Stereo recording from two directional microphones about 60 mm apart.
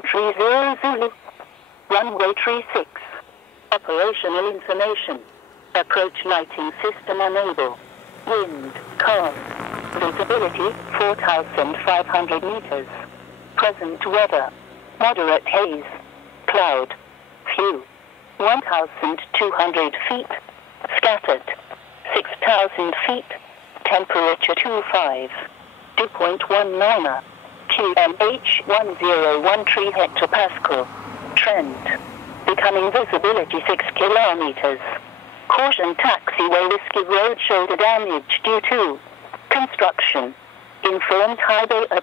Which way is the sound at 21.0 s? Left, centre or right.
Left.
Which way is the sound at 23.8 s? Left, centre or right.
Left.